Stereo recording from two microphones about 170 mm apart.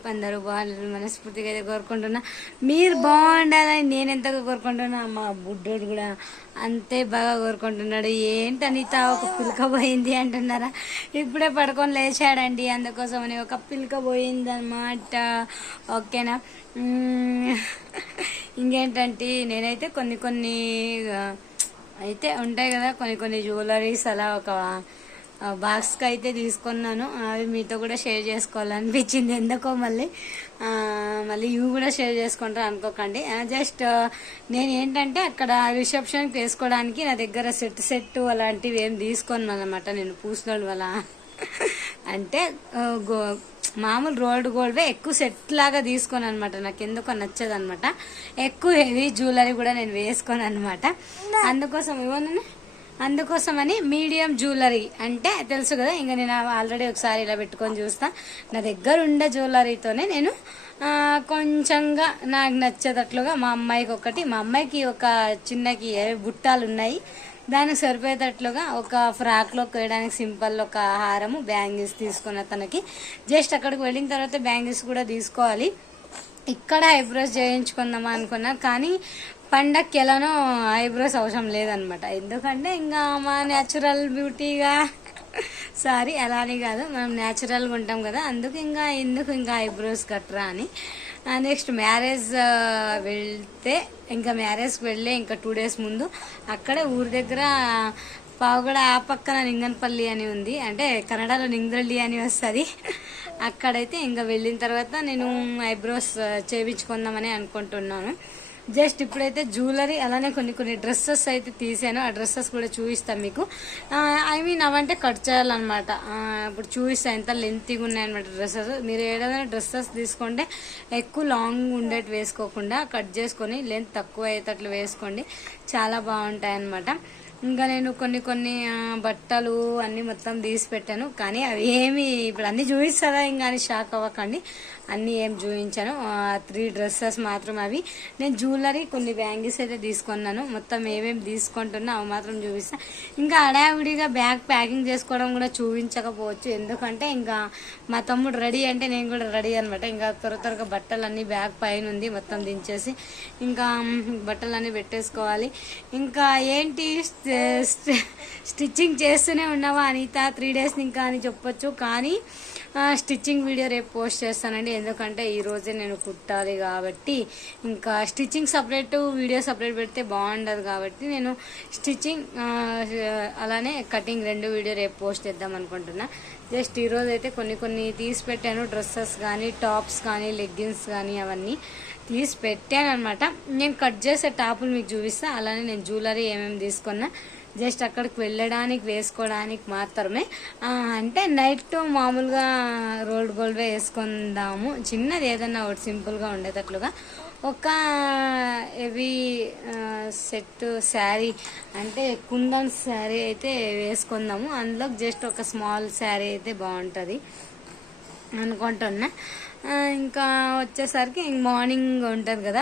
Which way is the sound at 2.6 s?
5° right (ahead or behind).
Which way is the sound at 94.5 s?
5° right (ahead or behind).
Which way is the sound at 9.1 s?
20° right (ahead or behind).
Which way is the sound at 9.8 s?
5° right (ahead or behind).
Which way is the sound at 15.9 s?
5° right (ahead or behind).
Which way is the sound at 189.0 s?
5° right (ahead or behind).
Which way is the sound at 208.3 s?
10° right (ahead or behind).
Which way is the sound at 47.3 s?
Centre (ahead or behind).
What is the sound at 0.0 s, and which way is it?
A woman's voice, 5° right (ahead or behind).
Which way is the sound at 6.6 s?
Centre (ahead or behind).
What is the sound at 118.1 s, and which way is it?
Speech, 5° right (ahead or behind).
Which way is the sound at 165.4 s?
5° right (ahead or behind).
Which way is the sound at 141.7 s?
5° right (ahead or behind).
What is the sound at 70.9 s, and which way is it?
A woman's voice, centre (ahead or behind).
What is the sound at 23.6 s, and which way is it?
A woman's voice, 10° right (ahead or behind).